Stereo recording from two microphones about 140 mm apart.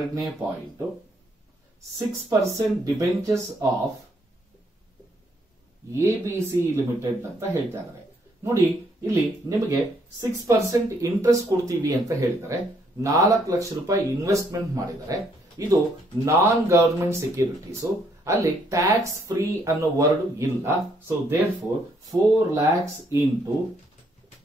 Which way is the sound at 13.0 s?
25° right (ahead or behind).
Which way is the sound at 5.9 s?
20° right (ahead or behind).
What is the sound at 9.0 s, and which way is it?
Speech, 20° right (ahead or behind).